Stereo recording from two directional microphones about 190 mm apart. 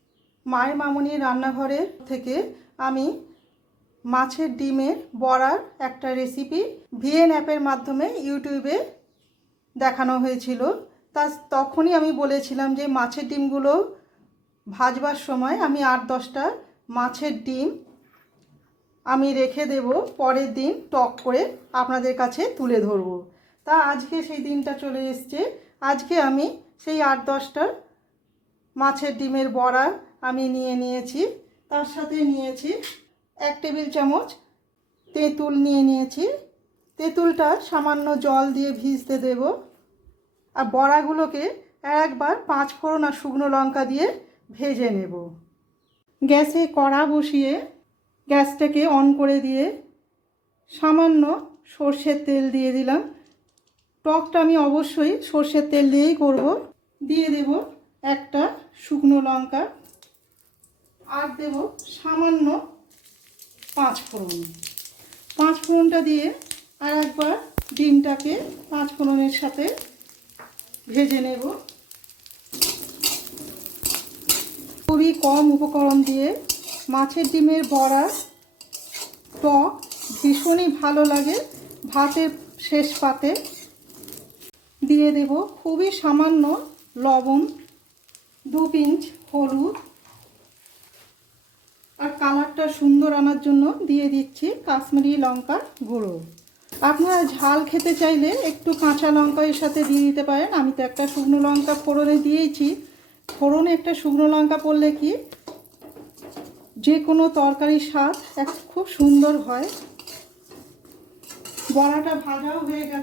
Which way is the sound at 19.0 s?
Centre (ahead or behind).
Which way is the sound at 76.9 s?
20° right (ahead or behind).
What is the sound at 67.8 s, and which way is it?
Speech, 35° right (ahead or behind).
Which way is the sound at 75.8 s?
15° right (ahead or behind).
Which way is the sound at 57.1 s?
35° right (ahead or behind).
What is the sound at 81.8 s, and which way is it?
Speech, 15° right (ahead or behind).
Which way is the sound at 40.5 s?
10° right (ahead or behind).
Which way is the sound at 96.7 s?
25° right (ahead or behind).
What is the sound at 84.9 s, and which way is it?
Speech, 15° right (ahead or behind).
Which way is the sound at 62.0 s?
40° right (ahead or behind).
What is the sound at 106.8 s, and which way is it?
Stir, 25° right (ahead or behind).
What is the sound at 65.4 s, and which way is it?
Speech, 40° right (ahead or behind).